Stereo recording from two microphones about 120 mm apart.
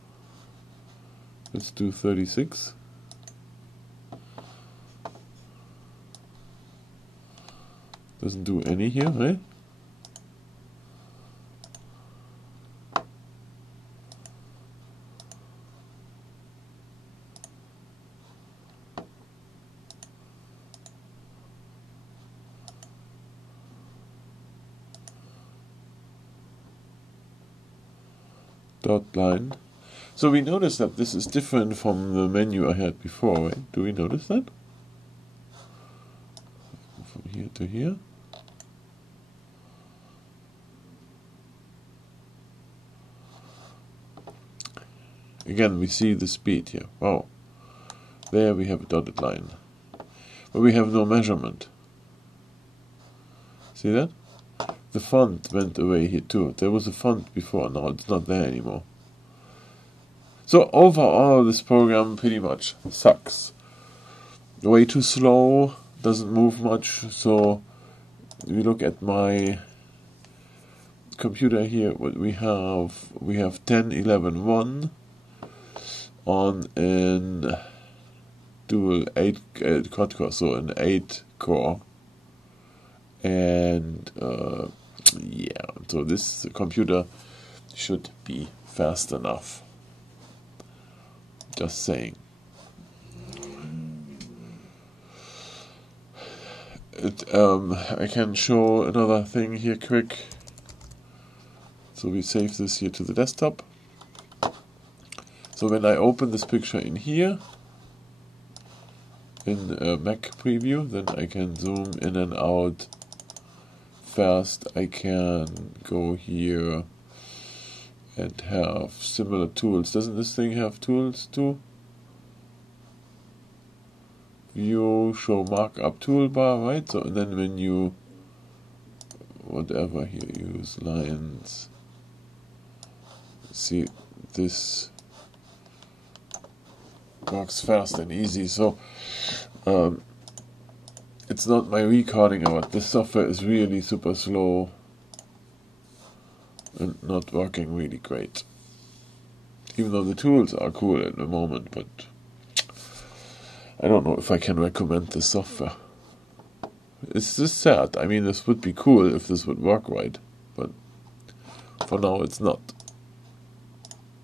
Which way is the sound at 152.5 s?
5° left (ahead or behind).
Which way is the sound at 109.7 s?
10° left (ahead or behind).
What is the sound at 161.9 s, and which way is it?
Speech, centre (ahead or behind).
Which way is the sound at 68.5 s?
15° left (ahead or behind).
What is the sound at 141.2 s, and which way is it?
Speech, 5° left (ahead or behind).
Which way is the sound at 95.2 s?
Centre (ahead or behind).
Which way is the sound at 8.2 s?
10° left (ahead or behind).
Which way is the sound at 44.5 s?
10° left (ahead or behind).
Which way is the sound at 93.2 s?
Centre (ahead or behind).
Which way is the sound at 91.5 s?
5° left (ahead or behind).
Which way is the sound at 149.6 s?
5° left (ahead or behind).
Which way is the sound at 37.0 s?
5° left (ahead or behind).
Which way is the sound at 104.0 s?
40° right (ahead or behind).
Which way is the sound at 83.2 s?
10° left (ahead or behind).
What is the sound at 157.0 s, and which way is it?
Speech, 5° left (ahead or behind).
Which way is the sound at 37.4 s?
5° left (ahead or behind).